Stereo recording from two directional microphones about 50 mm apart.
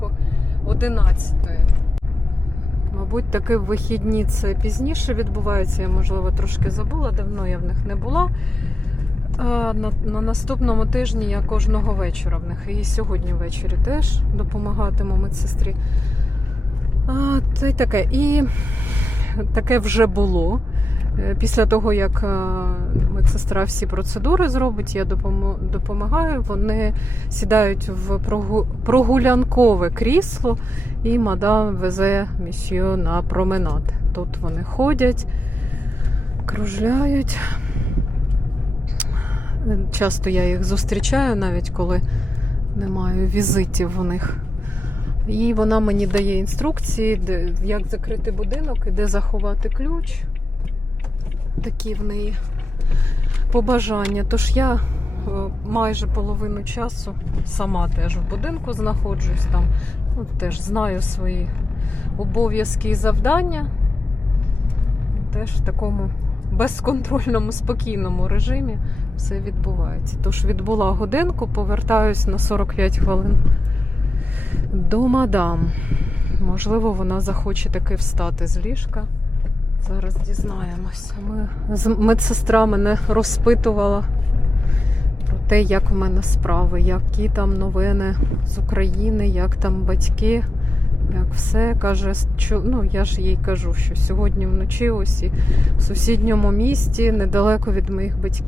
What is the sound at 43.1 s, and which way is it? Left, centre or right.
A woman's voice, right.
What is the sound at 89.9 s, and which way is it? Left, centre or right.
A woman's voice, right.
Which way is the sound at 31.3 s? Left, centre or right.
Right.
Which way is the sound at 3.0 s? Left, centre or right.
Right.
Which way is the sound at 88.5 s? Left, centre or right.
Right.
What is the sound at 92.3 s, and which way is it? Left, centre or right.
Speech, right.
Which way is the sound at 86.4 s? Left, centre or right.
Right.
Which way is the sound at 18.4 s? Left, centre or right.
Right.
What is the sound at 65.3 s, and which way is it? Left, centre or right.
Speech, left.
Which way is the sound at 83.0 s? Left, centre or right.
Centre.